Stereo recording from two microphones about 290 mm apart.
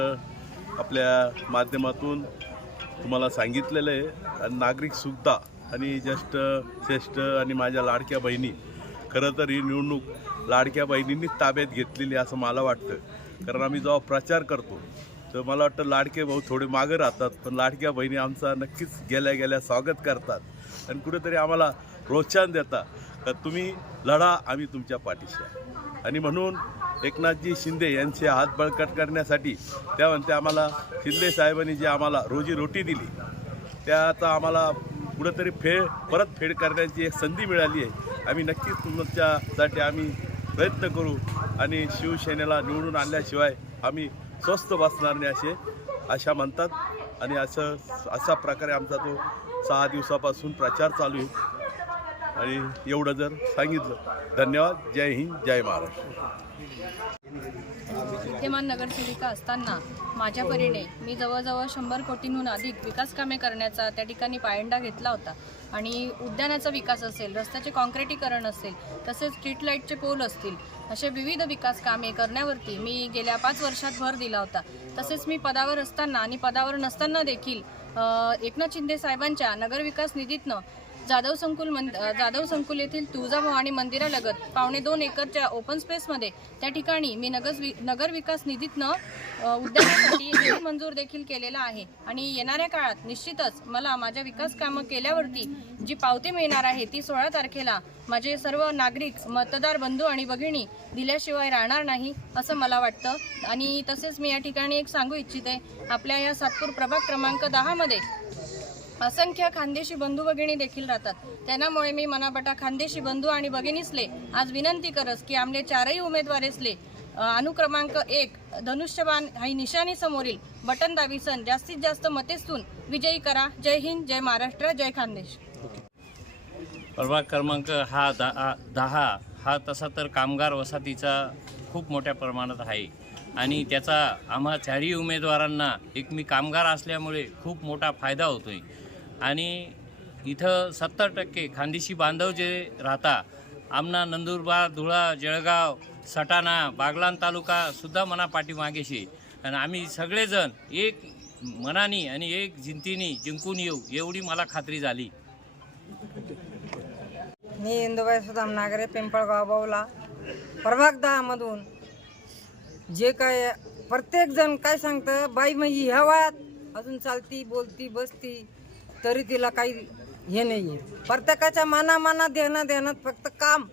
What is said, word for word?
आपल्या माध्यमातून तुम्हाला सांगितलेलं आहे आणि नागरिकसुद्धा आणि ज्येष्ठ श्रेष्ठ आणि माझ्या लाडक्या बहिणी, खरं तर ही निवडणूक लाडक्या बहिणींनीच ताब्यात घेतलेली असं मला वाटतं. कारण आम्ही जेव्हा प्रचार करतो तर मला वाटतं लाडके भाऊ थोडे मागं राहतात, पण लाडक्या बहिणी आमचा नक्कीच गेल्या गेल्या स्वागत करतात आणि कुठेतरी आम्हाला प्रोत्साहन देतात तर तुम्ही लढा, आम्ही तुमच्या पाठीशी आहे. आणि म्हणून एकनाथजी शिंदे यांचे हात बळकट करण्यासाठी त्या म्हणते आम्हाला शिंदे साहेबांनी जे आम्हाला रोजीरोटी दिली त्याचा आम्हाला कुठंतरी फेड परत फेड करण्याची एक संधी मिळाली आहे. आम्ही नक्कीच तुमच्यासाठी आम्ही प्रयत्न करू आणि शिवसेनेला निवडून आणल्याशिवाय आम्ही स्वस्थ बसणार नाही असे आशा म्हणतात. आणि असं अशा प्रकारे आमचा तो सहा दिवसापासून प्रचार चालू आहे. आणि एवढं जर सांगितलं. धन्यवाद. जय हिंद, जय महाराष्ट्र. विद्यमान नगरसेविका असताना माझ्या परीने मी जवळजवळ शंभर कोटींहून अधिक विकास कामे करण्याचा त्या ठिकाणी पायंडा घेतला होता. आणि उद्यानाचा विकास असेल, रस्त्याचे कॉन्क्रिटीकरण असेल, तसेच स्ट्रीट लाईटचे पोल असतील, असे विविध विकास कामे करण्यावरती मी गेल्या पाच वर्षात भर दिला होता. तसेच मी पदावर असताना आणि पदावर नसताना देखील एकनाथ शिंदे साहेबांच्या नगरविकास निधीतनं जाधव संकुल मंद जाधव संकुल येथील तुळजाभवानी मंदिरालगत पावणे दोन एकरच्या ओपन स्पेसमध्ये त्या ठिकाणी मी नगर नगर विकास निधीतनं उद्यानासाठी निधी मंजूर देखील केलेला आहे. आणि येणाऱ्या काळात निश्चितच मला माझ्या विकास कामं केल्यावरती जी पावती मिळणार आहे ती सोळा तारखेला माझे सर्व नागरिक, मतदार बंधू आणि भगिनी दिल्याशिवाय राहणार नाही असं मला वाटतं. आणि तसेच मी या ठिकाणी एक सांगू इच्छिते, आपल्या या सातपूर प्रभाग क्रमांक दहामध्ये असंख्य खानदेशी बंधू भगिनी देखील राहतात. त्यामुळे मी मनाबटा खानदेशी बंधू आणि भगिनीसले आज विनंती करस की आमले चारही उमेदवारीसले अनुक्रमांक एक धनुष्यबाण ही निशाणी समोरील बटन दाबीसन जास्तीत जास्त मतेसून विजयी करा. जय हिंद, जय महाराष्ट्र, जय खानदेश. प्रभाग क्रमांक हा दहा दहा हा तसा तर कामगार वसाहतीचा खूप मोठ्या प्रमाणात आहे आणि त्याचा आम्हा चारही उमेदवारांना एक मी कामगार असल्यामुळे खूप मोठा फायदा होतो आहे. आणि इथं सत्तर टक्के खानदेशी बांधव जे राहता, आमना नंदुरबार, धुळा, जळगाव, सटाणा, बागलाण तालुकासुद्धा मना पाठीमागे शे आणि आम्ही सगळेजण एक मनानी आणि एक जिंतीनी जिंकून येऊ एवढी मला खात्री झाली. मी इंदुबाई सुदाम नागरे, पिंपळगाव बावला, प्रभाग दहामधून. जे काय प्रत्येक जण काय सांगतं, बाई म्हणजे ह्या वयात अजून चालती बोलती बसती तरी तिला काही हे नाही आहे. प्रत्येकाच्या मनामनात देणं देण्यात फक्त काम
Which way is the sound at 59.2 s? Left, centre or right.
Centre.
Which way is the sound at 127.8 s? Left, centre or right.
Centre.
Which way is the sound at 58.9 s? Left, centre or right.
Left.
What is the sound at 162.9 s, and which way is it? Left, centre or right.
Speech, centre.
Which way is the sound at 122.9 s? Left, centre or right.
Centre.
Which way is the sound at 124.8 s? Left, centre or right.
Centre.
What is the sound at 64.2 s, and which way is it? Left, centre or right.
A woman's voice, centre.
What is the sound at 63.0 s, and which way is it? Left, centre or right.
Speech, centre.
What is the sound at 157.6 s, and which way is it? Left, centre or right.
Speech, centre.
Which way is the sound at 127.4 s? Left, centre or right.
Left.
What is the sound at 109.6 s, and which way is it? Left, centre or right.
A woman's voice, centre.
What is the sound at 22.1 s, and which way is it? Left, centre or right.
Speech, centre.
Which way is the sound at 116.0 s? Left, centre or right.
Centre.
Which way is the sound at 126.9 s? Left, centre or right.
Centre.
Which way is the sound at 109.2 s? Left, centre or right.
Centre.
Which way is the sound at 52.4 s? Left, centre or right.
Centre.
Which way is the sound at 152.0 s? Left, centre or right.
Centre.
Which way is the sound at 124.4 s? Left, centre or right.
Centre.